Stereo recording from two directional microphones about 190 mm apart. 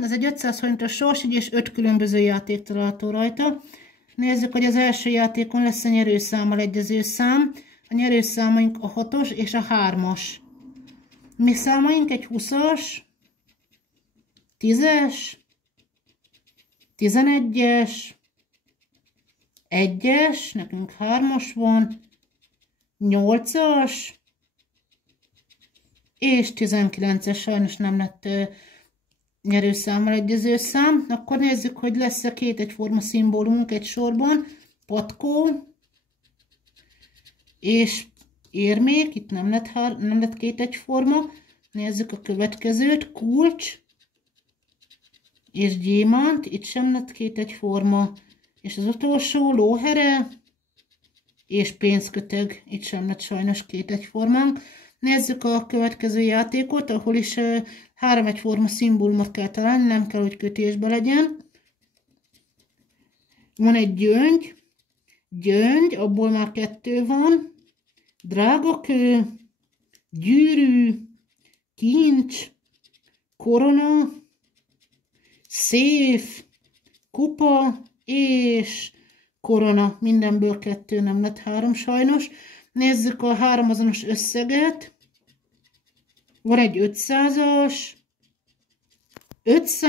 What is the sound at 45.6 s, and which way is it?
Speech, 50° left (ahead or behind).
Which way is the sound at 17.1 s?
45° left (ahead or behind).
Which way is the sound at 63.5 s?
45° left (ahead or behind).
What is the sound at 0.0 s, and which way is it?
Speech, 60° left (ahead or behind).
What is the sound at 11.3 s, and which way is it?
Speech, 55° left (ahead or behind).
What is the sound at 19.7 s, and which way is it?
Speech, 45° left (ahead or behind).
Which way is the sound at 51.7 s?
45° left (ahead or behind).